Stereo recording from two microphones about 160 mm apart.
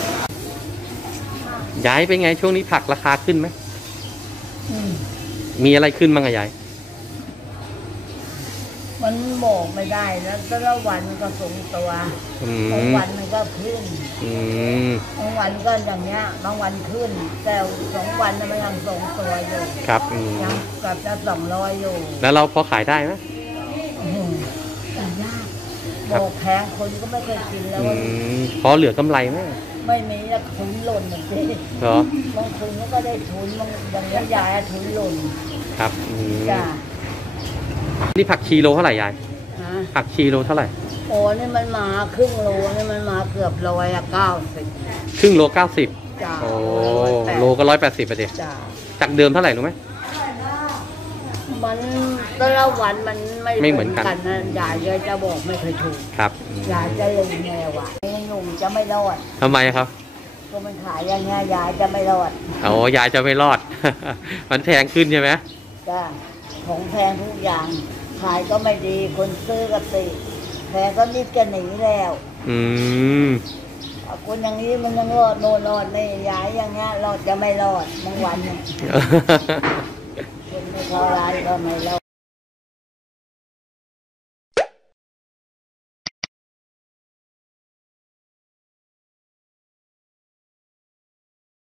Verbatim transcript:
ยายเป็นไงช่วงนี้ผักราคาขึ้นไหมมีอะไรขึ้นบ้างอะยายมันบอกไม่ได้แล้วแต่ละวันก็ทรงตัวบางวันมันก็ขึ้นบางวันก็อย่างเงี้ยบางวันขึ้นแต่สองวันมันยังทรงตัวอยู่ครับยังกับจะสองร้อยอยู่แล้วเราพอขายได้ไหมแต่ยากบอกแพงคนก็ไม่เคยกินแล้วพอเหลือกำไรไหมไม่มีจะทุนหล่นอย่างนี้เหรอบางคนก็ได้ทุนบางอย่างนี้ยายทุนหล่นครับจ้านี่ผักชีโลเท่าไหร่ยายผักชีโลเท่าไหร่โอ้นี่มันมาครึ่งโลนี่มันมาเกือบร้อยอะเก้าสิบครึ่งโลเก้าสิบโอ้โลก็ร้อยแปดสิบไปเดียวจากเดิมเท่าไหร่รู้ไหมมันแต่ละวันมันไม่เหมือนกันนะยายจะบอกไม่เคยถูกครับยายจะเลยแนวว่าหนุ่มจะไม่รอดทำไมครับก็มันขายอย่างเงี้ยยายจะไม่รอดโอ้ยายจะไม่รอดมันแพงขึ้นใช่ไหมจ้าของแพงทุกอย่างขายก็ไม่ดีคนซื้อก็ติแพงก็นิดจะหนีแล้วอืมคนอย่างนี้มันยังรอดโน่นรอดนี่ยายอย่างเงี้ยรอดจะไม่รอดบางวันเนี่ยคนไม่เข้าร้านก็ไม่รอด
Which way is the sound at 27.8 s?
Centre (ahead or behind).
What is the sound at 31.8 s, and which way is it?
A man's voice, 5° right (ahead or behind).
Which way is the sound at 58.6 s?
15° left (ahead or behind).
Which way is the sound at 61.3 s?
15° left (ahead or behind).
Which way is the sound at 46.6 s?
5° right (ahead or behind).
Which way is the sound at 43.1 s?
Centre (ahead or behind).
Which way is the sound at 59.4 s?
Centre (ahead or behind).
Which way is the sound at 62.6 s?
Centre (ahead or behind).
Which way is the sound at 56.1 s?
5° right (ahead or behind).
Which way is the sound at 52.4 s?
10° left (ahead or behind).